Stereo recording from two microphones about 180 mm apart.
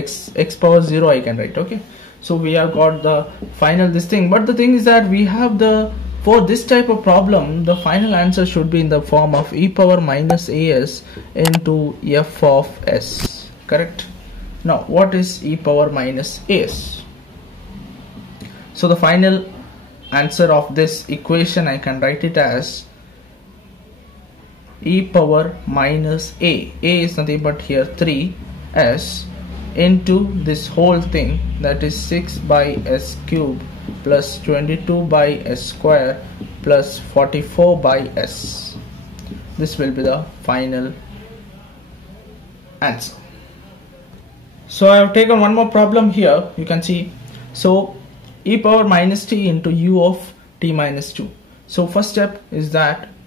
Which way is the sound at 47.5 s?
50° left (ahead or behind).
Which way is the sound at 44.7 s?
40° left (ahead or behind).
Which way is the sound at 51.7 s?
55° left (ahead or behind).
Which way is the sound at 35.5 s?
50° left (ahead or behind).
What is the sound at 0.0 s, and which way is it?
Speech, 45° left (ahead or behind).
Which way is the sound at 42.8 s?
40° left (ahead or behind).